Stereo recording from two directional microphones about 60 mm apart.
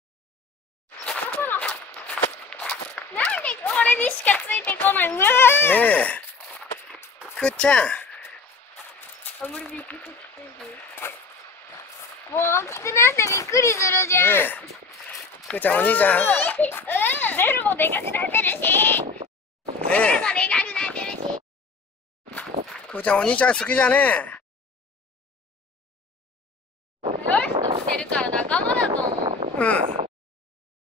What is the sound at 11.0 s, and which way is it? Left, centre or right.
Speech, left.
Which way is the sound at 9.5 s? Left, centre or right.
Centre.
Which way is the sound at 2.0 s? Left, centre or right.
Centre.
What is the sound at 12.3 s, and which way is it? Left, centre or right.
Speech, left.